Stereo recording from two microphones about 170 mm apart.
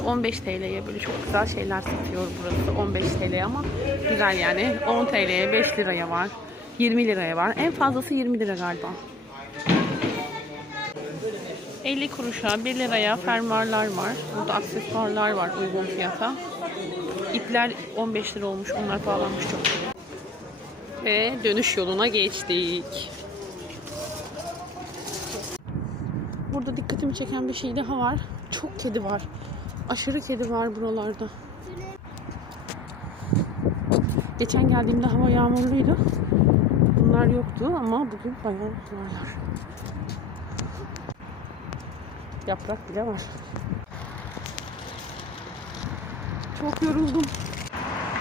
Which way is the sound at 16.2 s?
20° right (ahead or behind).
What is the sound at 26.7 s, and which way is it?
Speech, 25° right (ahead or behind).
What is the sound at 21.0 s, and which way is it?
Speech, 20° right (ahead or behind).